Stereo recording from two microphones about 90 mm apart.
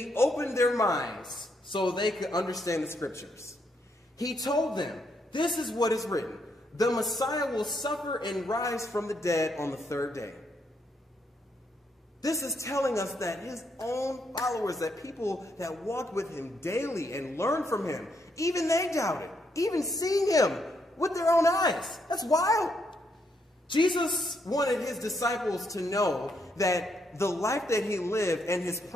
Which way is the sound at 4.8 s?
Centre (ahead or behind).